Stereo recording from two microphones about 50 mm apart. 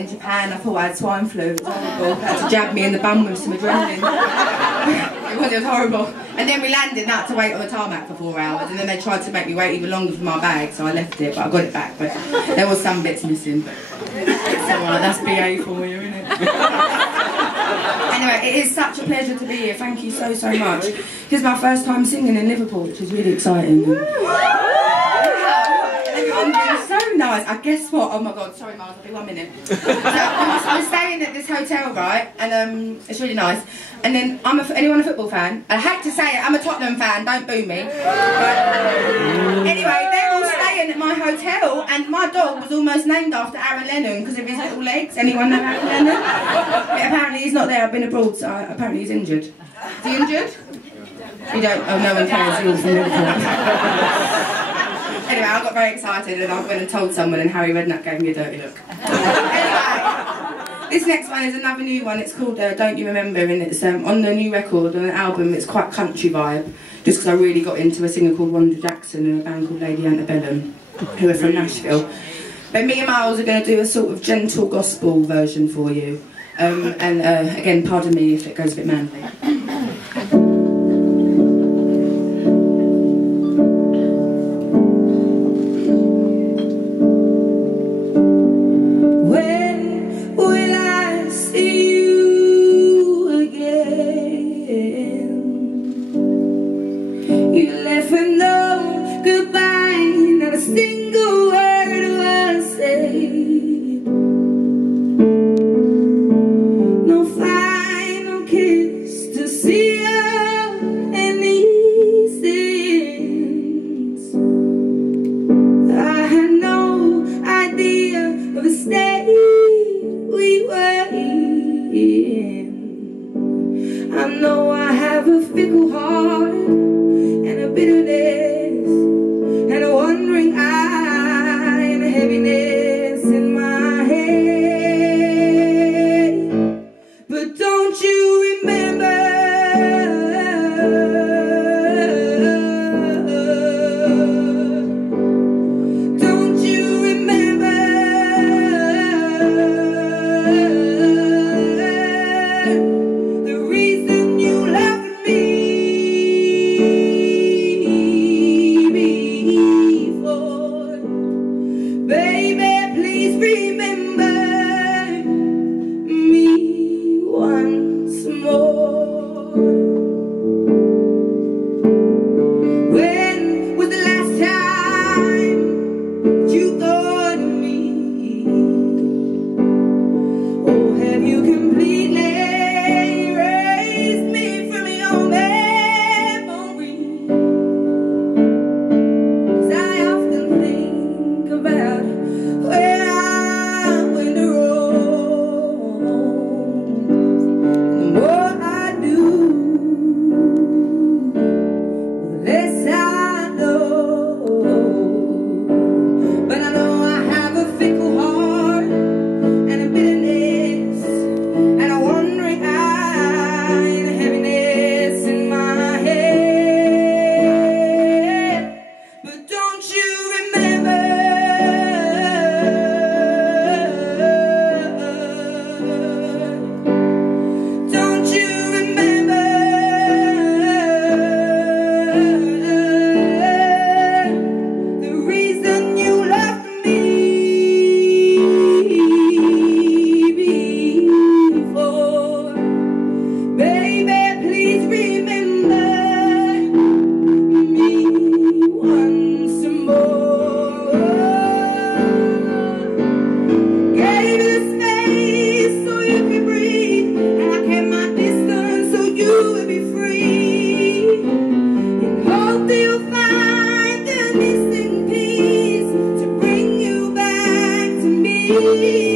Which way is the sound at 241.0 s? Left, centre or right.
Centre.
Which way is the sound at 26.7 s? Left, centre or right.
Right.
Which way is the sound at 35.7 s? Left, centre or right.
Right.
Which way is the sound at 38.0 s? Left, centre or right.
Left.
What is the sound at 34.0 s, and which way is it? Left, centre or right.
Speech, right.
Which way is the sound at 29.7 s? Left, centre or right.
Centre.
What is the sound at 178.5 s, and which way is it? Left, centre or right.
Music, centre.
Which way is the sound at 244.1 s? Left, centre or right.
Centre.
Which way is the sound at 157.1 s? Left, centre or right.
Centre.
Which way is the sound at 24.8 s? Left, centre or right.
Centre.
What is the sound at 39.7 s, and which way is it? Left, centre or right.
A woman's voice, right.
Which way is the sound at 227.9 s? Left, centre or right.
Right.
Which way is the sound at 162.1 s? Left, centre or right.
Centre.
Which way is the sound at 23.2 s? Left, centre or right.
Left.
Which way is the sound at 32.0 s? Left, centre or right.
Right.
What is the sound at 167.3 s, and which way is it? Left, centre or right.
Music, centre.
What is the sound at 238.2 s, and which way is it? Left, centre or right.
Music, centre.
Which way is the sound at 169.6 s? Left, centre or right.
Centre.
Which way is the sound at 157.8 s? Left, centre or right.
Centre.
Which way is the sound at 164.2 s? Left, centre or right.
Centre.